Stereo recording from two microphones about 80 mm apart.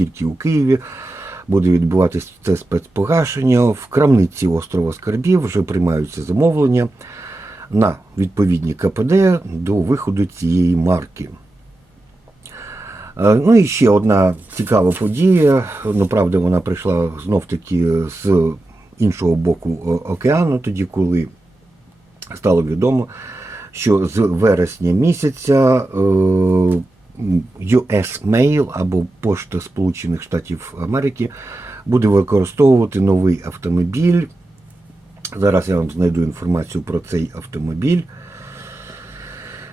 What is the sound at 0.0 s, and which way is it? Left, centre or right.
Speech, right.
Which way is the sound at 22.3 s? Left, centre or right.
Right.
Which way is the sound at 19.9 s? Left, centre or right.
Right.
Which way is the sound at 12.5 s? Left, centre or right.
Right.